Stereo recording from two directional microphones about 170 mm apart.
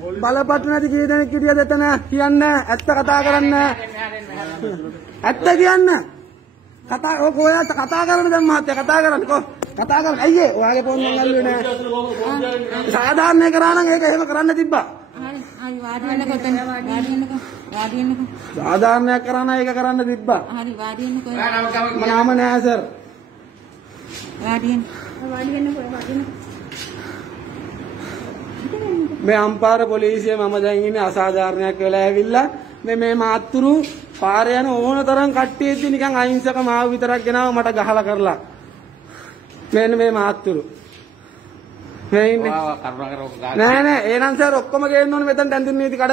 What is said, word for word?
බලපත්‍ර නැති කී දෙනෙක් හිටියද එතන කියන්න ඇත්ත කතා කරන්න ඇත්ත කියන්න කතා ඔක ඔයාට කතා කරන්න දැන් මහත්තයා කතා කරන්න කො කතා කරන්න අයියේ ඔයාගේ ෆෝන් මං අල්ලුවේ නෑ සාධාරණේ කරා නම් ඒක එහෙම කරන්න තිබ්බා හරි හරි වාඩි වෙන්නකො එතන වාඩි වෙන්නකො වාඩි වෙන්නකො සාධාරණයක් කරා නම් ඒක කරන්න තිබ්බා හරි වාඩි වෙන්නකො මම නාම නෑ සර් වාඩි වෙන්න වාඩි වෙන්නකො වාඩි වෙන්න මේ අම්පාර පොලිසිය මම දැන් ඉන්නේ අසාධාරණයක් වෙලා ඇවිල්ලා මේ මේ මාත්තුරු පාරේ යන ඕන තරම් කට්ටියෙද්දි නිකන් අහිංසක මාව විතරක් ගෙනාව මට ගහලා කරලා මෙන්න මේ මාත්තුරු මේ ඉන්නේ නෑ නෑ එහෙනම් සර් ඔක්කොම ගේන්න ඕනේ මෙතන දැන් දුන්නේ නීති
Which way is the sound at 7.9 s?
Centre (ahead or behind).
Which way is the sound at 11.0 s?
40° left (ahead or behind).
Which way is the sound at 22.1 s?
Centre (ahead or behind).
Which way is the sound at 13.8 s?
15° left (ahead or behind).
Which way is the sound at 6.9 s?
10° left (ahead or behind).